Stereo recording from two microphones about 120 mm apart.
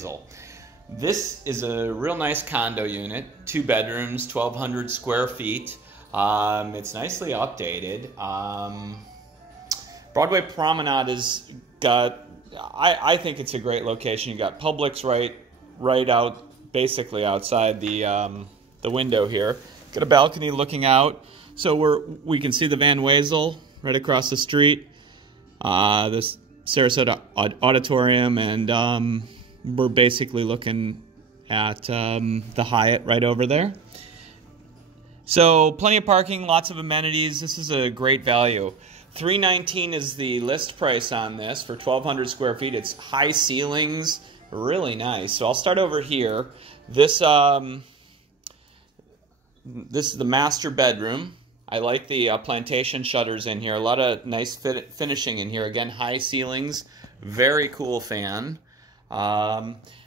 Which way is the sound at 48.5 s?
50° right (ahead or behind).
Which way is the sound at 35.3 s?
60° right (ahead or behind).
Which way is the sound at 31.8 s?
55° right (ahead or behind).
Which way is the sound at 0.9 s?
25° right (ahead or behind).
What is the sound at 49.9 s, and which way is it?
Speech, 40° right (ahead or behind).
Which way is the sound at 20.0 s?
40° right (ahead or behind).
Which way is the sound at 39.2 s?
45° right (ahead or behind).